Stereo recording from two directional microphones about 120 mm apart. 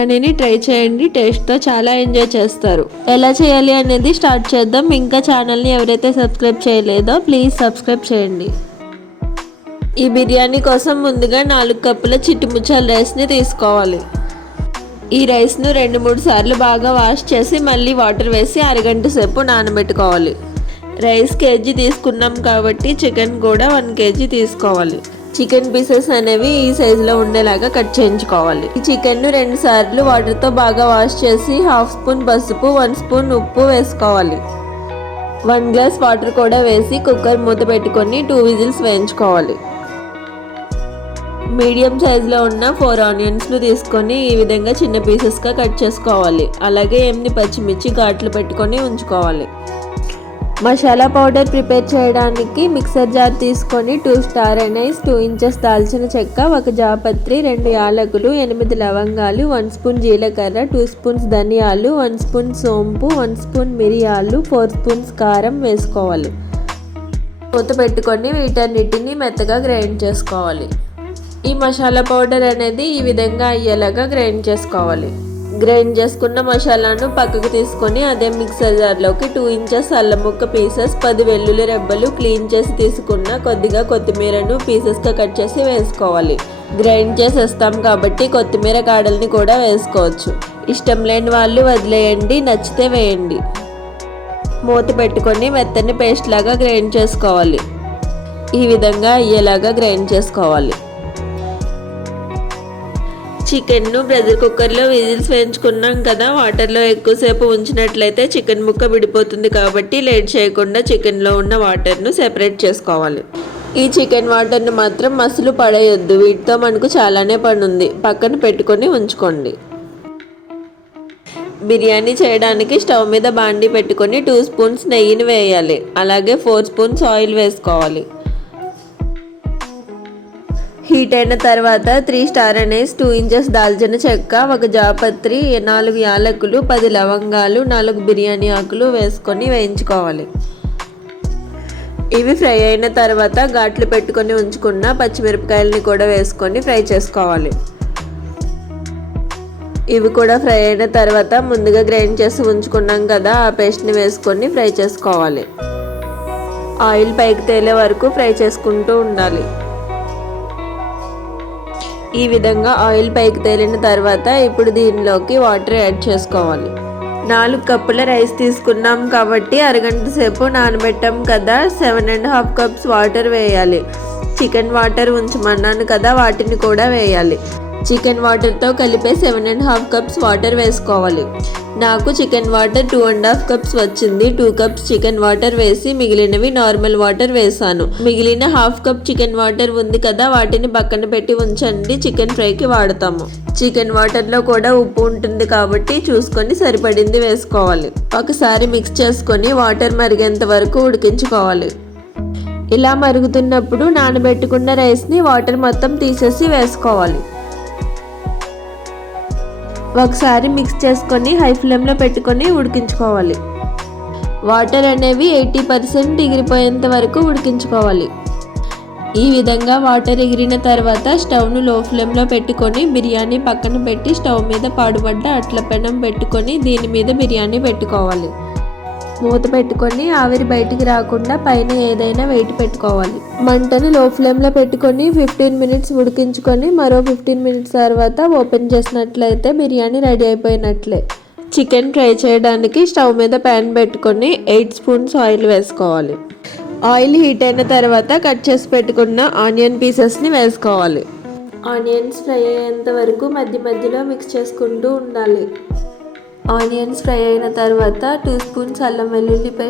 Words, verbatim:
అనేది ట్రై చేయండి, టేస్ట్తో చాలా ఎంజాయ్ చేస్తారు. ఎలా చేయాలి అనేది స్టార్ట్ చేద్దాం. ఇంకా ఛానల్ని ఎవరైతే సబ్స్క్రైబ్ చేయలేదో ప్లీజ్ సబ్స్క్రైబ్ చేయండి. ఈ బిర్యానీ కోసం ముందుగా నాలుగు కప్పుల చిట్టుముచ్చాల రైస్ని తీసుకోవాలి. ఈ రైస్ను రెండు మూడు సార్లు బాగా వాష్ చేసి మళ్ళీ వాటర్ వేసి అరగంట సేపు నానబెట్టుకోవాలి. రైస్ కేజీ తీసుకున్నాం కాబట్టి చికెన్ కూడా వన్ కేజీ తీసుకోవాలి. చికెన్ పీసెస్ అనేవి ఈ సైజులో ఉండేలాగా కట్ చేయించుకోవాలి. ఈ చికెన్ను రెండు సార్లు వాటర్తో బాగా వాష్ చేసి హాఫ్ స్పూన్ పసుపు, వన్ స్పూన్ ఉప్పు వేసుకోవాలి. వన్ గ్లాస్ వాటర్ కూడా వేసి కుక్కర్ మూత పెట్టుకొని టూ విజిల్స్ వేయించుకోవాలి. మీడియం సైజులో ఉన్న ఫోర్ ఆనియన్స్ను తీసుకొని ఈ విధంగా చిన్న పీసెస్గా కట్ చేసుకోవాలి. అలాగే ఎనిమిది పచ్చిమిర్చి ఘాట్లు పెట్టుకొని ఉంచుకోవాలి. మసాలా పౌడర్ ప్రిపేర్ చేయడానికి మిక్సర్ జార్ తీసుకొని two star a nice, two inches దాల్చిన చెక్క, ఒక జాపత్రి, రెండు యాలకులు, ఎనిమిది లవంగాలు, వన్ స్పూన్ జీలకర్ర, టూ స్పూన్స్ ధనియాలు, వన్ స్పూన్ సోంపు, వన్ స్పూన్ మిరియాలు, ఫోర్ స్పూన్స్ కారం వేసుకోవాలి. మూత పెట్టుకొని వీటన్నిటిని మెత్తగా గ్రైండ్ చేసుకోవాలి. ఈ మసాలా పౌడర్ అనేది ఈ విధంగా అయ్యేలాగా గ్రైండ్ చేసుకోవాలి. గ్రైండ్ చేసుకున్న మసాలాను పక్కకు తీసుకొని అదే మిక్సర్ జార్లోకి టూ ఇంచెస్ అల్లం ముక్క పీసెస్, పది వెల్లుల్లి రెబ్బలు క్లీన్ చేసి తీసుకున్న కొద్దిగా కొత్తిమీరను పీసెస్గా కట్ చేసి వేసుకోవాలి. గ్రైండ్ చేసేస్తాం కాబట్టి కొత్తిమీర కాడల్ని కూడా వేసుకోవచ్చు. ఇష్టం లేని వాళ్ళు వదిలేయండి, నచ్చితే వేయండి. మూత పెట్టుకొని మెత్తని పేస్ట్ లాగా గ్రైండ్ చేసుకోవాలి. ఈ విధంగా అయ్యేలాగా గ్రైండ్ చేసుకోవాలి. చికెన్ను ప్రెషర్ కుక్కర్లో విజిల్స్ వేయించుకున్నాం కదా, వాటర్లో ఎక్కువసేపు ఉంచినట్లయితే చికెన్ ముక్క విడిపోతుంది కాబట్టి లేట్ చేయకుండా చికెన్లో ఉన్న వాటర్ను సెపరేట్ చేసుకోవాలి. ఈ చికెన్ వాటర్ను మాత్రం మసులు పడేయొద్దు, వీటితో మనకు చాలానే పని ఉంది. పక్కన పెట్టుకొని ఉంచుకోండి. బిర్యానీ చేయడానికి స్టవ్ మీద బాండి పెట్టుకొని టూ స్పూన్స్ నెయ్యిని వేయాలి. అలాగే ఫోర్ స్పూన్స్ ఆయిల్ వేసుకోవాలి. హీట్ అయిన తర్వాత three star a nice, two inches దాల్చిన చెక్క, ఒక జాపత్రి, నాలుగు యాలకులు, పది లవంగాలు, నాలుగు బిర్యానీ ఆకులు వేసుకొని వేయించుకోవాలి. ఇవి ఫ్రై అయిన తర్వాత ఘాట్లు పెట్టుకొని ఉంచుకున్న పచ్చిమిరపకాయలని కూడా వేసుకొని ఫ్రై చేసుకోవాలి. ఇవి కూడా ఫ్రై అయిన తర్వాత ముందుగా గ్రైండ్ చేసి ఉంచుకున్నాం కదా, ఆ పేస్ట్ని వేసుకొని ఫ్రై చేసుకోవాలి. ఆయిల్ పైకి తేలే వరకు ఫ్రై చేసుకుంటూ ఉండాలి. ఈ విధంగా ఆయిల్ పైకి తేలిన తర్వాత ఇప్పుడు దీనిలోకి వాటర్ యాడ్ చేసుకోవాలి. నాలుగు కప్పుల రైస్ తీసుకున్నాం కాబట్టి అరగంట సేపు నానబెట్టాం కదా, seven and half cups water వేయాలి. చికెన్ వాటర్ ఉంచమన్నాను కదా, వాటిని కూడా వేయాలి. చికెన్ వాటర్తో కలిపే seven and half cups water వేసుకోవాలి. నాకు chicken water two and half cups వచ్చింది. టూ కప్స్ చికెన్ వాటర్ వేసి మిగిలినవి నార్మల్ వాటర్ వేసాను. మిగిలిన హాఫ్ కప్ చికెన్ వాటర్ ఉంది కదా, వాటిని పక్కన పెట్టి ఉంచండి, చికెన్ ఫ్రైకి వాడతాము. చికెన్ వాటర్లో కూడా ఉప్పు ఉంటుంది కాబట్టి చూసుకొని సరిపడింది వేసుకోవాలి. ఒకసారి మిక్స్ చేసుకొని వాటర్ మరిగేంత వరకు ఉడికించుకోవాలి. ఇలా మరుగుతున్నప్పుడు నానబెట్టుకున్న రైస్ని వాటర్ మొత్తం తీసేసి వేసుకోవాలి. ఒకసారి మిక్స్ చేసుకొని హై ఫ్లేమ్లో పెట్టుకొని ఉడికించుకోవాలి. వాటర్ అనేవి ఎయిటీ పర్సెంట్ ఎగిరిపోయేంత వరకు ఉడికించుకోవాలి. ఈ విధంగా వాటర్ ఎగిరిన తర్వాత స్టవ్ను లో ఫ్లేమ్లో పెట్టుకొని బిర్యానీ పక్కన పెట్టి స్టవ్ మీద పాడుబడ్డ అట్ల పెనం పెట్టుకొని దీని మీద బిర్యానీ పెట్టుకోవాలి. మూత పెట్టుకొని ఆవిరి బయటికి రాకుండా పైన ఏదైనా వెయిట్ పెట్టుకోవాలి. మంటను లో ఫ్లేమ్లో పెట్టుకొని ఫిఫ్టీన్ మినిట్స్ ఉడికించుకొని మరో ఫిఫ్టీన్ మినిట్స్ తర్వాత ఓపెన్ చేసినట్లయితే బిర్యానీ రెడీ అయిపోయినట్లే. చికెన్ ఫ్రై చేయడానికి స్టవ్ మీద ప్యాన్ పెట్టుకొని ఎయిట్ స్పూన్స్ ఆయిల్ వేసుకోవాలి. ఆయిల్ హీట్ అయిన తర్వాత కట్ చేసి పెట్టుకున్న ఆనియన్ పీసెస్ని వేసుకోవాలి. ఆనియన్స్ ఫ్రై అయ్యేంత వరకు మధ్య మధ్యలో మిక్స్ చేసుకుంటూ ఉండాలి. ఆనియన్స్ ఫ్రై అయిన తర్వాత టూ స్పూన్స్ అల్లం వెల్లుల్లి పేస్ట్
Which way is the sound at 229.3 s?
30° left (ahead or behind).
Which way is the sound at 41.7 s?
45° left (ahead or behind).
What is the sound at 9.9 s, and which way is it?
A woman's voice, 45° left (ahead or behind).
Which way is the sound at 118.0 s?
40° left (ahead or behind).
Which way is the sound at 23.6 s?
55° left (ahead or behind).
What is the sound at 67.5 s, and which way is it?
A woman's voice, 25° left (ahead or behind).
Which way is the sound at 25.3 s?
30° left (ahead or behind).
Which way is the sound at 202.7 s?
35° left (ahead or behind).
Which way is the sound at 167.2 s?
15° left (ahead or behind).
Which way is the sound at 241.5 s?
50° left (ahead or behind).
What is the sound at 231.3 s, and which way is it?
Music, 30° left (ahead or behind).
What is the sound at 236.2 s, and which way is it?
A woman's voice, 25° left (ahead or behind).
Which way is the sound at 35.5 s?
40° left (ahead or behind).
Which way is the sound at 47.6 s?
55° left (ahead or behind).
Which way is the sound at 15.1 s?
50° left (ahead or behind).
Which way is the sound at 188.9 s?
45° left (ahead or behind).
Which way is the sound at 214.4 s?
35° left (ahead or behind).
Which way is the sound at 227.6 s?
35° left (ahead or behind).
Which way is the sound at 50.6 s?
25° left (ahead or behind).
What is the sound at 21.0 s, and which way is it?
A woman's voice, 50° left (ahead or behind).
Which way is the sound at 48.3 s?
35° left (ahead or behind).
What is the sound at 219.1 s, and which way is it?
Music, 40° left (ahead or behind).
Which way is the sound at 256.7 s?
35° left (ahead or behind).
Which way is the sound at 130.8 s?
25° left (ahead or behind).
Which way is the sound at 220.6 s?
45° left (ahead or behind).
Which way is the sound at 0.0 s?
65° left (ahead or behind).